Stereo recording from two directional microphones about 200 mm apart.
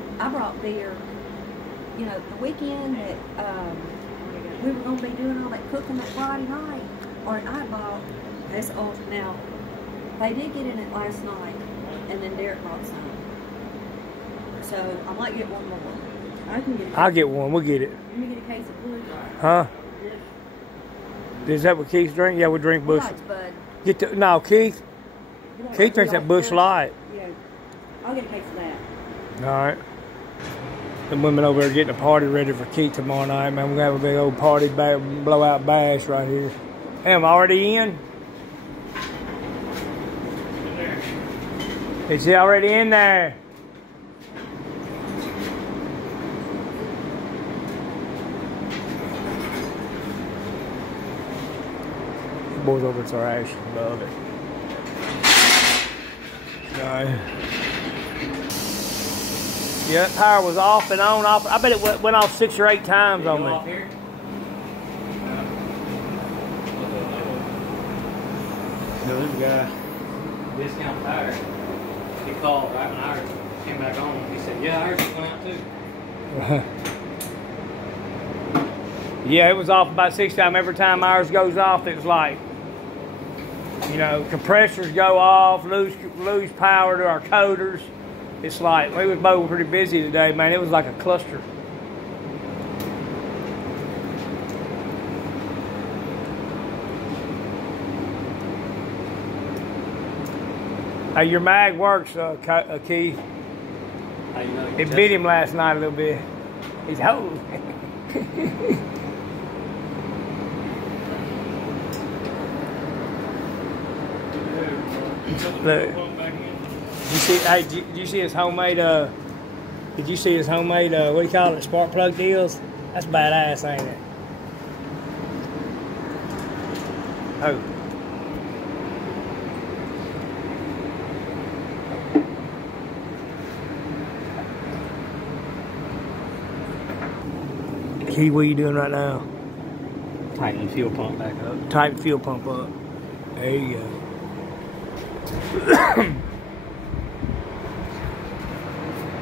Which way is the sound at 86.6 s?
20° right (ahead or behind).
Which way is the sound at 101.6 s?
15° right (ahead or behind).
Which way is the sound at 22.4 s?
10° right (ahead or behind).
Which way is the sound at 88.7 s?
20° right (ahead or behind).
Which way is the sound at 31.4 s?
5° right (ahead or behind).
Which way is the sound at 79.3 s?
25° right (ahead or behind).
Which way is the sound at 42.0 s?
15° right (ahead or behind).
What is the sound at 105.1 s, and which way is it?
Speech, 20° left (ahead or behind).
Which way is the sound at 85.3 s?
20° right (ahead or behind).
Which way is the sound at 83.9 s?
20° right (ahead or behind).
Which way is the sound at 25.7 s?
25° right (ahead or behind).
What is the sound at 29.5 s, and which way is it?
Speech, 10° right (ahead or behind).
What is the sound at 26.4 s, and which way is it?
Speech, 5° right (ahead or behind).